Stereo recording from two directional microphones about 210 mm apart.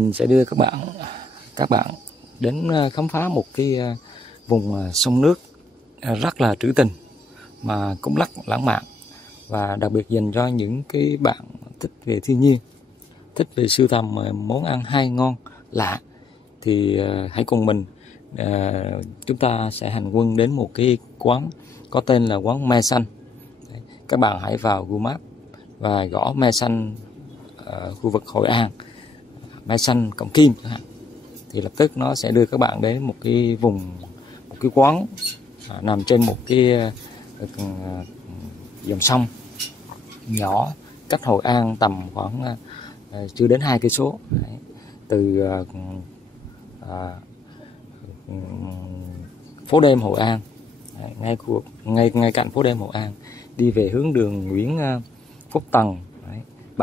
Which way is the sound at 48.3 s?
15° left (ahead or behind).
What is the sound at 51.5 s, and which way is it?
Speech, 15° left (ahead or behind).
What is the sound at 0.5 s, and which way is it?
Speech, 20° right (ahead or behind).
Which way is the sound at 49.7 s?
25° left (ahead or behind).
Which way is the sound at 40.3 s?
10° left (ahead or behind).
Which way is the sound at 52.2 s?
25° left (ahead or behind).